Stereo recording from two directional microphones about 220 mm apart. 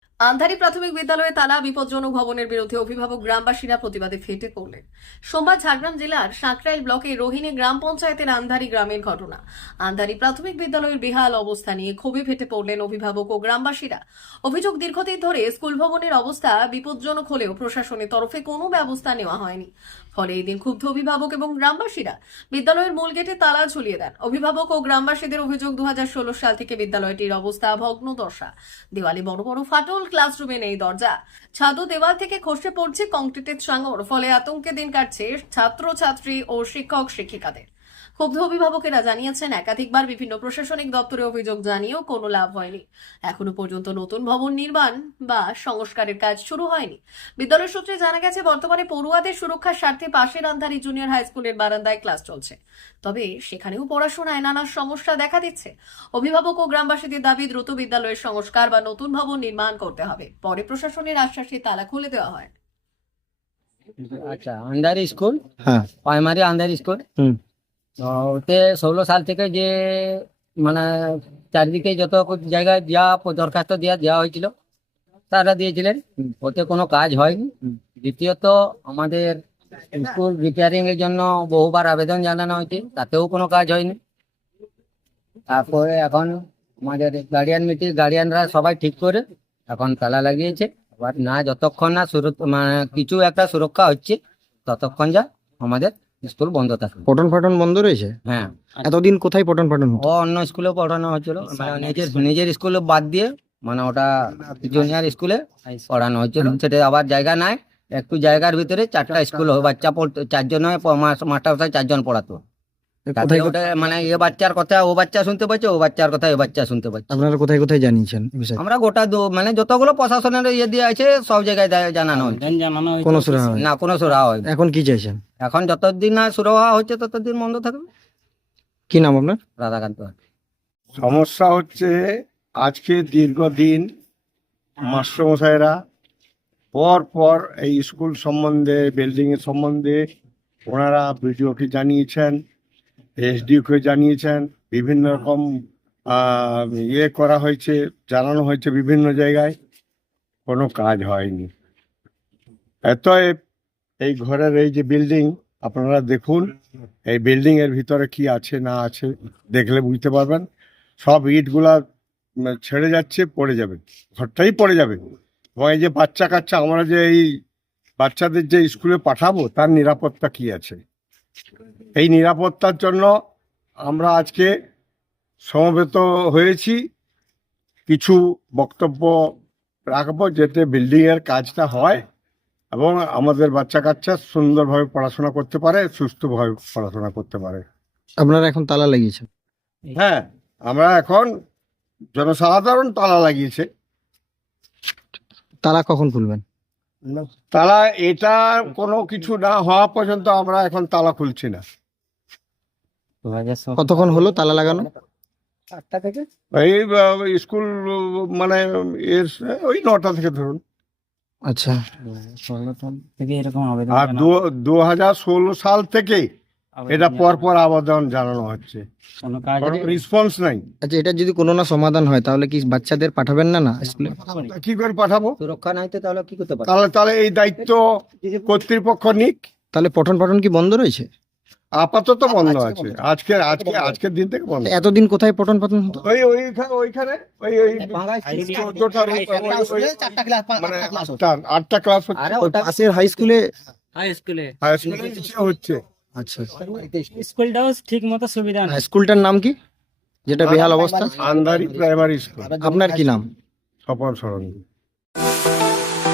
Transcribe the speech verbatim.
আন্ধারী প্রাথমিক বিদ্যালয়ে তালা, বিপজ্জনক ভবনের বিরুদ্ধে অভিভাবক গ্রামবাসীরা প্রতিবাদে ফেটে পড়লেন। সোমবার ঝাড়গ্রাম জেলার সাঁকরাইল ব্লকের রোহিণী গ্রাম পঞ্চায়েতের আন্ধারী গ্রামের ঘটনা। আন্ধারী প্রাথমিক বিদ্যালয়ের বেহাল অবস্থা নিয়ে ক্ষোভে ফেটে পড়লেন অভিভাবক ও গ্রামবাসীরা। অভিযোগ, দীর্ঘদিন ধরে স্কুল ভবনের অবস্থা বিপজ্জনক হলেও প্রশাসনের তরফে কোনো ব্যবস্থা নেওয়া হয়নি। ফলে এদিন ক্ষুব্ধ অভিভাবক এবং গ্রামবাসীরা বিদ্যালয়ের মূল গেটে তালা ঝুলিয়ে দেন। অভিভাবক ও গ্রামবাসীদের অভিযোগ, দু হাজার ষোলো সাল থেকে বিদ্যালয়টির অবস্থা ভগ্ন দশা। দেওয়ালে বড় বড় ফাটল, ক্লাসরুমে নেই দরজা, ছাদও দেওয়াল থেকে খসে পড়ছে কংক্রিটের চাঙর। ফলে আতঙ্কে দিন কাটছে ছাত্র ছাত্রী ও শিক্ষক শিক্ষিকাদের। ক্ষুব্ধ অভিভাবকেরা জানিয়েছেন, একাধিকবার বিভিন্ন প্রশাসনিক দপ্তরে অভিযোগ জানিয়েও কোনো লাভ হয়নি। এখনো পর্যন্ত নতুন ভবন নির্মাণ বা সংস্কারের কাজ শুরু হয়নি। বিদ্যালয় সূত্রে জানা গেছে, বর্তমানে পড়ুয়াদের সুরক্ষার স্বার্থে পাশের আন্ধারী জুনিয়র হাই স্কুলের বারান্দায় ক্লাস চলছে। তবে সেখানেও পড়াশোনায় নানা সমস্যা দেখা দিচ্ছে। অভিভাবক ও গ্রামবাসীদের দাবি, দ্রুত বিদ্যালয়ের সংস্কার বা নতুন ভবন নির্মাণ করতে হবে। পরে প্রশাসনের আশ্বাসে তালা খুলে দেওয়া হয়। আচ্ছা, আন্ধারী স্কুল, হ্যাঁ, প্রাইমারি আন্ধারী স্কুল। হুম ওতে ষোলো সাল থেকে যে মানে চারিদিকে যত জায়গায় যা দরখাস্ত দেওয়া দেওয়া হয়েছিল তারা দিয়েছিলেন, ওতে কোনো কাজ হয়নি। দ্বিতীয়ত, আমাদের স্কুল রিপেয়ারিং এর জন্য বহুবার আবেদন জানানো হয়েছে, তাতেও কোনো কাজ হয়নি। তারপরে এখন আমাদের গার্ডিয়ান মিটিং গার্ডিয়ানরা সবাই ঠিক করে এখন তালা লাগিয়েছে। আবার না, যতক্ষণ না মানে কিছু একটা সুরক্ষা হচ্ছে ততক্ষণ যা আমাদের স্কুল বন্ধ থাকে। পঠন পাঠন বন্ধ রয়েছে। হ্যাঁ, এতদিন কোথায় পঠন পাঠন হতো? ও অন্য স্কুলে পড়ানো হচ্ছিল, মানে নিজের নিজের স্কুলে বাদ দিয়ে, মানে ওটা জুনিয়র স্কুলে পড়ানো হচ্ছিল। সেটা আবার জায়গা নাই, একটু জায়গার ভিতরে চারটা স্কুল বাচ্চা পড়তো, চারজন মাস্টার চারজন পড়াতো। ওটা মানে এ বাচ্চার কথা ও বাচ্চা শুনতে পাচ্ছে, ও বাচ্চার কথা এ বাচ্চা শুনতে পাচ্ছে। আপনারা কোথায় কোথায় জানিয়েছেন? আমরা গোটা মানে যতগুলো প্রশাসনের ইয়ে দিয়ে আছে সব জায়গায় জানানো হয়েছে, কোনো সুরাহা না, কোনো সুরাহা হয়। এখন কি চাইছেন? এখন যতদিন না সুরাহা হচ্ছে ততদিন বন্ধ থাকবে। কি নাম আপনার? রাধাকান্ত। সমস্যা হচ্ছে, আজকে দীর্ঘদিন মাস্টারমশাইরা পর পর এই স্কুল সম্বন্ধে, বিল্ডিং এর সম্বন্ধে ওনারা বিডিওকে জানিয়েছেন, এসডিওকে জানিয়েছেন, বিভিন্ন রকম ইয়ে করা হয়েছে, জানানো হয়েছে বিভিন্ন জায়গায়, কোনো কাজ হয়নি। এতএব এই ঘরের এই যে বিল্ডিং আপনারা দেখুন, এই বিল্ডিং এর ভিতরে কি আছে না আছে দেখলে বুঝতে পারবেন। সব ইটগুলা ছেড়ে যাচ্ছে, পড়ে যাবে, ঘরটাই পড়ে যাবে। এবং এই যে বাচ্চা কাচ্চা, আমরা যে এই বাচ্চাদের যে স্কুলে পাঠাবো তার নিরাপত্তা কি আছে? এই নিরাপত্তার জন্য আমরা আজকে সমবেত হয়েছি। কিছু বক্তব্য রাখবো যাতে বিল্ডিংয়ের কাজটা হয় এবং আমাদের বাচ্চা কাচ্চা সুন্দরভাবে পড়াশোনা করতে পারে, সুস্থভাবে পড়াশোনা করতে পারে। আপনারা এখন তালা লাগিয়েছেন? হ্যাঁ, আমরা এখন জনসাধারণ তালা লাগিয়েছে। তালা কখন খুলবেন? তালা এটা কোনো কিছু না হওয়া পর্যন্ত আমরা এখন তালা খুলছি না। কতক্ষণ হলো তালা লাগানো? আটটা থেকে এই স্কুল মানে এর ওই নটা থেকে ধরুন। আচ্ছা, আর দু হাজার ষোলো সাল থেকে এটা পর পর আবেদন জানানো হচ্ছে, রেসপন্স নাই। আচ্ছা, এটা যদি কোনো না সমাধান হয় তাহলে কি বাচ্চাদের পাঠাবেন না? না, স্কুলে কি করে পাঠাবো? সুরক্ষা নাই তো তাহলে কি করতে পারবো? তাহলে তাহলে এই দায়িত্ব কর্তৃপক্ষ নিক। তাহলে পঠন পাঠন কি বন্ধ রয়েছে? আপাতত বন্ধ আছে, আজকে আজকে আজকের দিন থেকে বন্ধ। এতদিন কোথায় পঠন পাঠন হতো? ওই ওইখানে ওইখানে ওই ওই মানে আটটা ক্লাস হচ্ছে পাশের হাই স্কুলে। হাই স্কুলে হাই স্কুলে হচ্ছে। আচ্ছা, স্কুলটাও ঠিক মতো সুবিধা না। স্কুলটার নাম কি, যেটা বেহাল অবস্থা? আন্ধারী প্রাইমারি স্কুল। আপনার কি নাম? স্বপন সরণ।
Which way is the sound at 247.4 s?
30° right (ahead or behind).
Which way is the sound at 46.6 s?
10° left (ahead or behind).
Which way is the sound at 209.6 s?
Centre (ahead or behind).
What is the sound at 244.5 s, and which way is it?
Speech, 5° left (ahead or behind).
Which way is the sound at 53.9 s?
10° left (ahead or behind).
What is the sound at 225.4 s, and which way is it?
Speech, 20° right (ahead or behind).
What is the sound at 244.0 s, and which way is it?
Speech, 55° left (ahead or behind).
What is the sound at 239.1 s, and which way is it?
Speech, 35° left (ahead or behind).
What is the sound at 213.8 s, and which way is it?
Speech, centre (ahead or behind).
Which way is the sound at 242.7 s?
10° left (ahead or behind).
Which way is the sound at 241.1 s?
5° left (ahead or behind).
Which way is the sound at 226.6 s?
5° left (ahead or behind).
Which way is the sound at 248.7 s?
5° left (ahead or behind).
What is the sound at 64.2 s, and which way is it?
Speech, centre (ahead or behind).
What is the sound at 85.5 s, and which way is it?
Speech, 10° left (ahead or behind).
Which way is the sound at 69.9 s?
5° left (ahead or behind).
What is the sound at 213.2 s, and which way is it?
Speech, 30° right (ahead or behind).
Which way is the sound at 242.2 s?
20° right (ahead or behind).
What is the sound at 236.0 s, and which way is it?
A man's voice, 15° left (ahead or behind).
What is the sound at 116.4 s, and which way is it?
Speech, 5° left (ahead or behind).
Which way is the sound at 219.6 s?
Centre (ahead or behind).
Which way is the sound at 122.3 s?
25° left (ahead or behind).